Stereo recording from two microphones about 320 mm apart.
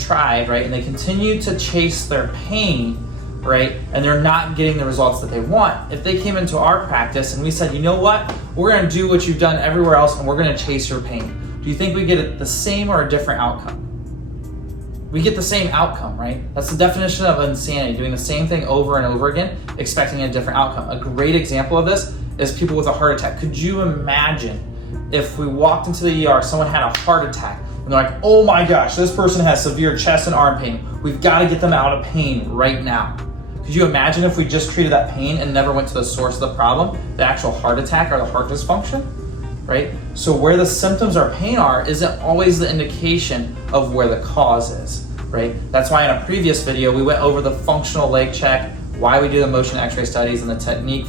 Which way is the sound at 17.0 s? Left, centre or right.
Centre.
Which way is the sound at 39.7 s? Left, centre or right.
Centre.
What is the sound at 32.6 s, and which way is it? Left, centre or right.
Speech, centre.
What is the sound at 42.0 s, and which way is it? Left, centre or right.
Speech, centre.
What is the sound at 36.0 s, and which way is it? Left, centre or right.
Speech, centre.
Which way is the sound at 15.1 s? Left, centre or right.
Centre.